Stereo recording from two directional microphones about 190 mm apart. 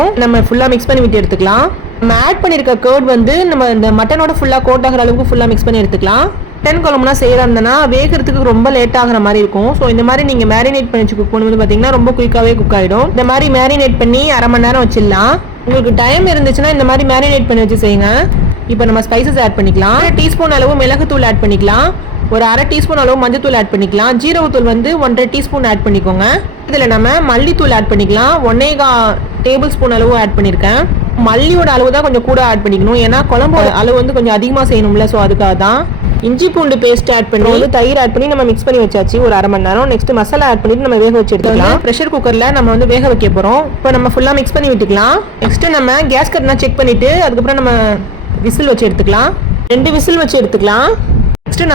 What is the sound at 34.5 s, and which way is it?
Speech, 20° right (ahead or behind).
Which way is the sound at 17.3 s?
25° right (ahead or behind).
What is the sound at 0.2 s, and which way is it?
Speech, 15° right (ahead or behind).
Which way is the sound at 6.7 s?
15° right (ahead or behind).